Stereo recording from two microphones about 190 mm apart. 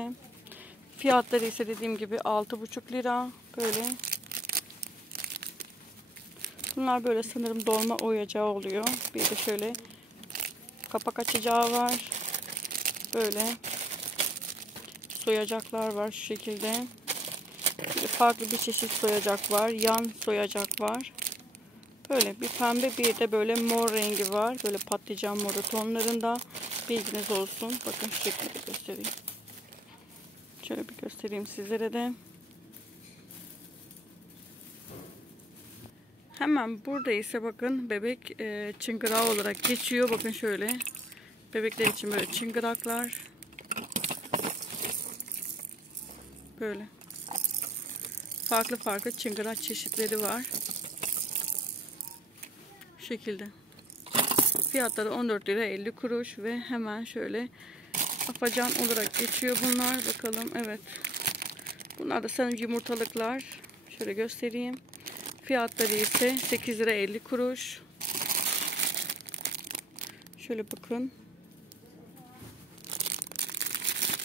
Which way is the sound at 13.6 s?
35° right (ahead or behind).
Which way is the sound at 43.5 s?
45° right (ahead or behind).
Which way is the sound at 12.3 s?
45° right (ahead or behind).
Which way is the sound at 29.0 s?
35° right (ahead or behind).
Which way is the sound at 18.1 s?
5° right (ahead or behind).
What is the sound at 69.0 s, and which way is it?
Crumpling, 70° right (ahead or behind).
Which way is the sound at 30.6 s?
5° right (ahead or behind).